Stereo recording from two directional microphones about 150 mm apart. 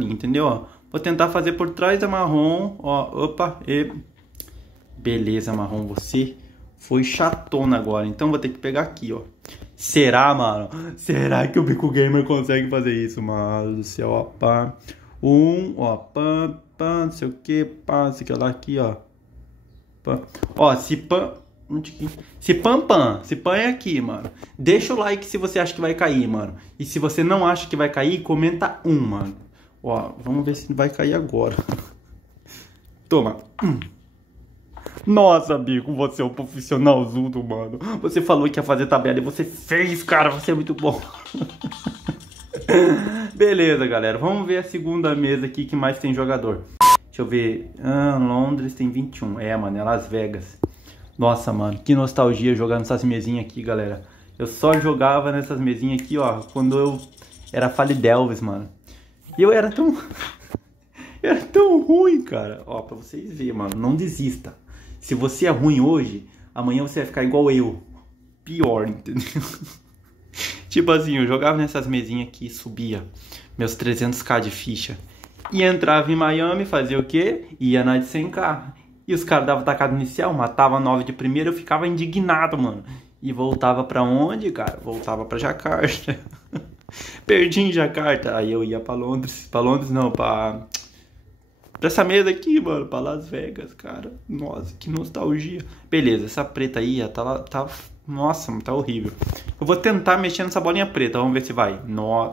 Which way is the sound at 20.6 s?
5° right (ahead or behind).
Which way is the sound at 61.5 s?
10° right (ahead or behind).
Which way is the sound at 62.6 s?
5° right (ahead or behind).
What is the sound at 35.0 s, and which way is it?
Speech, 10° right (ahead or behind).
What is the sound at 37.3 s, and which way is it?
Speech, 10° right (ahead or behind).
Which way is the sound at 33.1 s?
15° right (ahead or behind).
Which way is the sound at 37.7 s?
5° left (ahead or behind).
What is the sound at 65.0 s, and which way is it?
Speech, 5° right (ahead or behind).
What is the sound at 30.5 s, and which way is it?
Speech, 80° left.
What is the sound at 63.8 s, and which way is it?
Speech, 15° right (ahead or behind).